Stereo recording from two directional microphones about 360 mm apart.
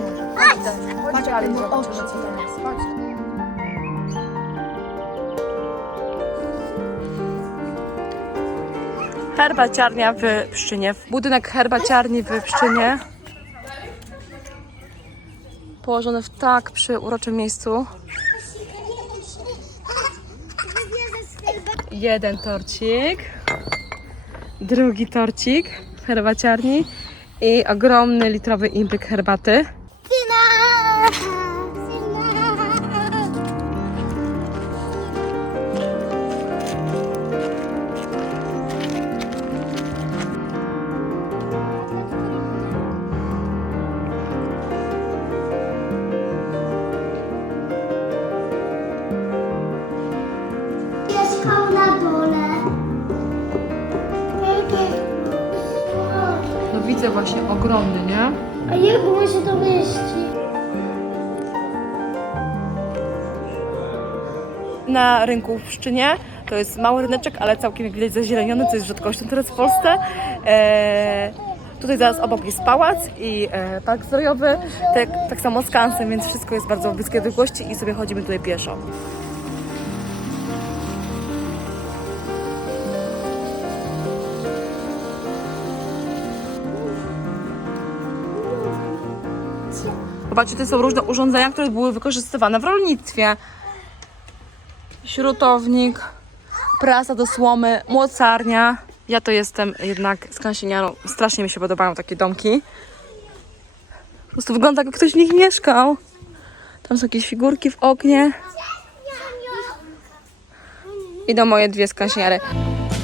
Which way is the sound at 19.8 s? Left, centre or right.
Centre.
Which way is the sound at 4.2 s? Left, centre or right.
Centre.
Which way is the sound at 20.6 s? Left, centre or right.
Centre.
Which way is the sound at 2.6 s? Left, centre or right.
Centre.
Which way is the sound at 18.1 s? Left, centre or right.
Centre.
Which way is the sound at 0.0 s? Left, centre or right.
Centre.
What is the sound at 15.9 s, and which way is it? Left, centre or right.
Speech, centre.